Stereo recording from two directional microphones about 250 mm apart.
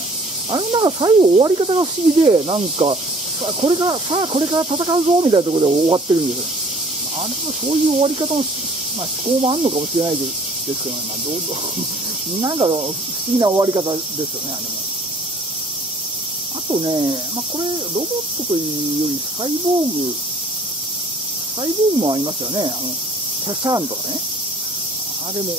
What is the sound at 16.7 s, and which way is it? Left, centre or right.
Speech, right.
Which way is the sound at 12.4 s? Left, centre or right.
Right.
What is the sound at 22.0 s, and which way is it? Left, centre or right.
Speech, centre.